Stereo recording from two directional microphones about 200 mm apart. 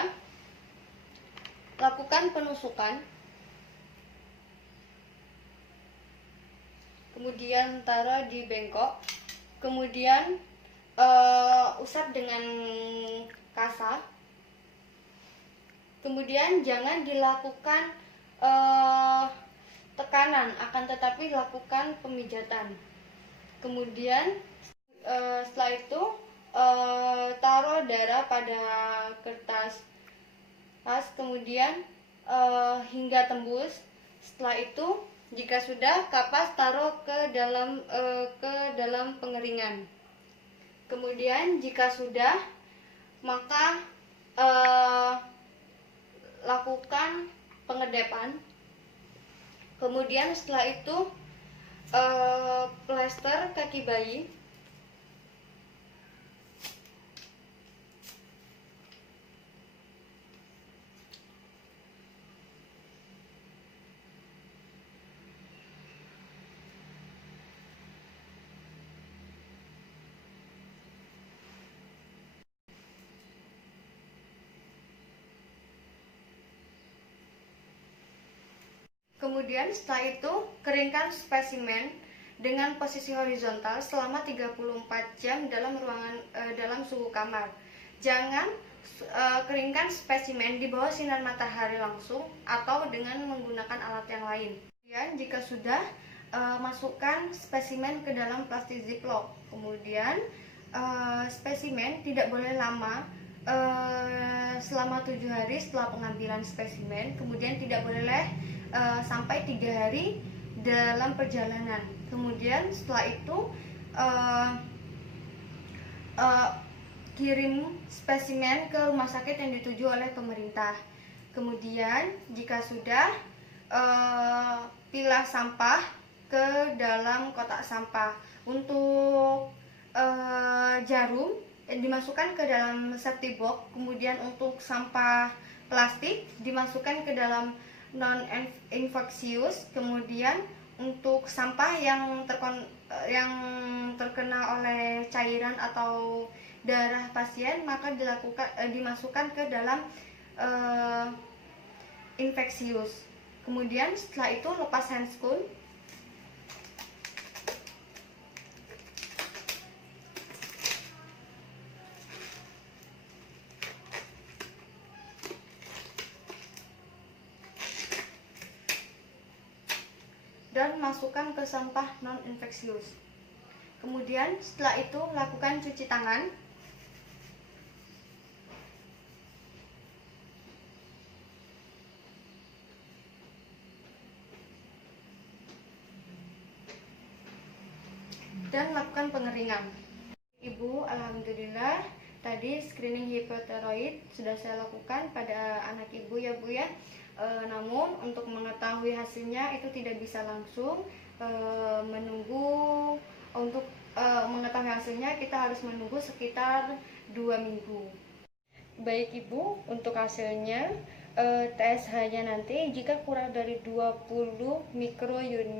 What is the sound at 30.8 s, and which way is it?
A woman's voice, 30° left (ahead or behind).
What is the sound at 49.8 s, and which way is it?
A woman's voice, 30° left (ahead or behind).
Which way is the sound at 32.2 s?
30° left (ahead or behind).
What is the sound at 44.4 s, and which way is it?
A woman's voice, 25° left (ahead or behind).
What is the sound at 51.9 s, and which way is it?
A woman's voice, 30° left (ahead or behind).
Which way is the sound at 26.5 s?
30° left (ahead or behind).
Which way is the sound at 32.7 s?
30° left (ahead or behind).